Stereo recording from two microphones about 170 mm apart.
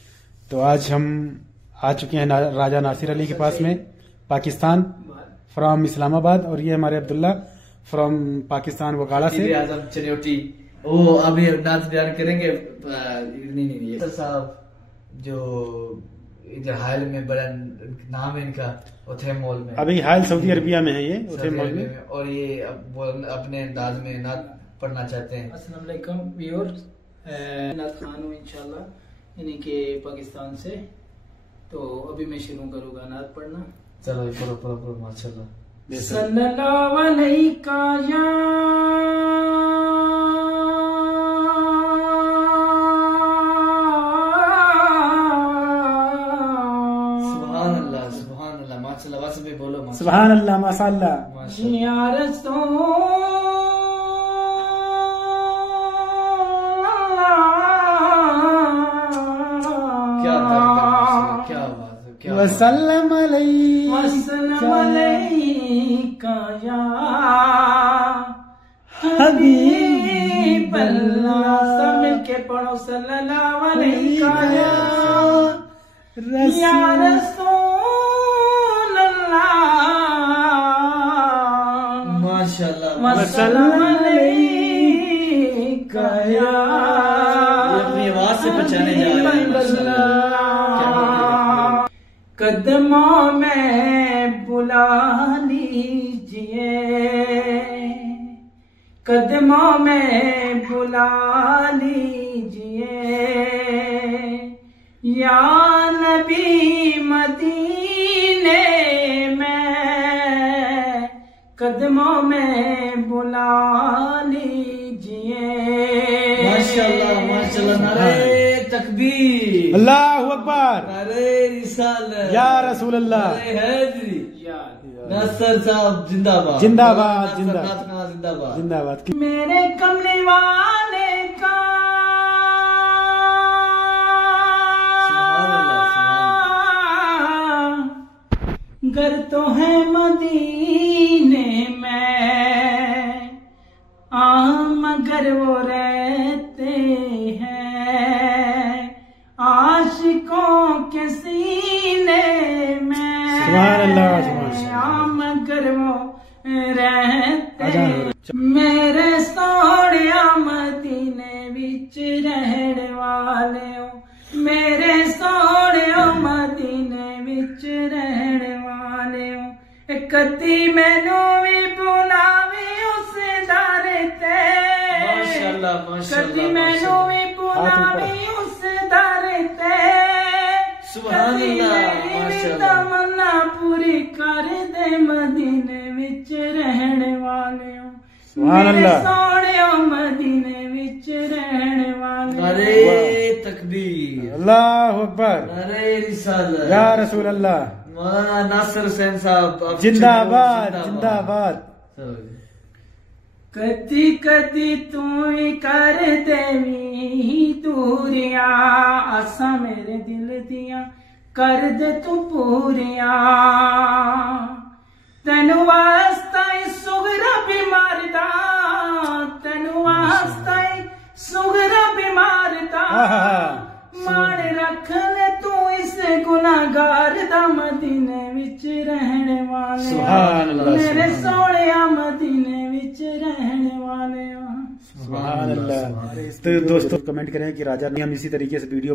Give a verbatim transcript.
तो आज हम आ चुके हैं राजा नासिर अली के पास में, पाकिस्तान फ्रॉम इस्लामाबाद, और ये हमारे अब्दुल्ला फ्रॉम पाकिस्तान वकाड़ा से। आज हम चनियोटी वो अभी नाच बयान करेंगे। नहीं नहीं नहीं साहब जो इधर हायल में बड़ा नाम है इनका, उथे मॉल में। अभी हायल सऊदी अरबिया में है ये, उथे मॉल में, और ये अब वो अपने अंदाज में नात पढ़ना चाहते हैं। अस्सलाम वालेकुम व्यूअर्स, नात खान हूँ इंशाल्लाह, यानी कि पाकिस्तान से। तो अभी मैं शुरू करूँगा नात पढ़ना। चलो पढ़ो पढ़ो पढ़ो माशाल्लाह। सल्लल्लाहु अलैका या सुभान अल्लाह माशाअल्लाह। या रसूल क्या क्या बात है, क्या वसल्लम अलैका या हबीब अल्लाह। सब मिलके पढ़ो सल्लल्लाहु अलैका या रसूल माशाअल्लाह। वसल्लम अलैका या अपनी आवाज से पहचाने जा रहे हैं। कदमों में बुला लीजिए, कदमों में बुला लीजिए या नबी मदीने में, कदमों में बुला लीजिए। माशाअल्लाह माशाअल्लाह। नारे तकबीर, अल्लाहु अकबर, नारे रिसालत, या रसूल अल्लाह, नारे हैदरी, नासिर साहब जिंदाबाद जिंदाबाद जिंदाबाद जिंदाबाद जिंदाबाद। मेरे कमले वाले का घर तो है मदीने में, आ मगर वो रहते हैं आशिकों के सीने में। सुभान अल्लाह, आ मगर वो रहते मेरे सोहणिया मदीने विच रहण वाले हो, मेरे सोहणिया मदीने विच रहण वाले हो। कदी मैनू भी बुलावे उस दर ते, माशाअल्लाह माशाअल्लाह। कदी मैनू भी बुलावे उस दर ते, सुभान अल्लाह माशाअल्लाह। तमन्ना पूरी कर दे मदीने विच रहण वाले हो, सुभान अल्लाह। सोहणिया मदीने विच रहण वाले। नारे तकबीर, अल्लाहु अकबर, नारे रिसालत, या रसूल अल्लाह। मौलाना नासिर हुसैन साहब जिंदाबाद जिंदाबाद। कदी कदी तू ही कर देवी दूरिया, आसा मेरे दिल दिया कर दे तू पूरिया। तेनू वास्ता सुगरा बीमार दा, तेनू वास्ता सुगरा बीमार दा, मान रख ले तू इस गुनाहगार दा मदीने विच रहण वाले। सुभान अल्लाह, मेरे सोहणिया मदीने विच रहण वाले। सुभान अल्लाह। तो दोस्तों कमेंट करें कि राजा हम इसी तरीके से वीडियो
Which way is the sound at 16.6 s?
20° left (ahead or behind).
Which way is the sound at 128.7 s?
5° left (ahead or behind).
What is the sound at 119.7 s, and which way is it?
Speech, 10° left (ahead or behind).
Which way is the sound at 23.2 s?
20° left (ahead or behind).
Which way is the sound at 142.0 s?
Centre (ahead or behind).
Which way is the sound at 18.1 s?
25° left (ahead or behind).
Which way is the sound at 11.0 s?
70° left (ahead or behind).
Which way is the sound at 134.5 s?
Centre (ahead or behind).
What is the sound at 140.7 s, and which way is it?
Music, 10° left (ahead or behind).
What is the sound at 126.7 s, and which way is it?
Speech, 5° left (ahead or behind).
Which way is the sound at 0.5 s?
5° left (ahead or behind).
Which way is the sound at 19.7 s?
5° left (ahead or behind).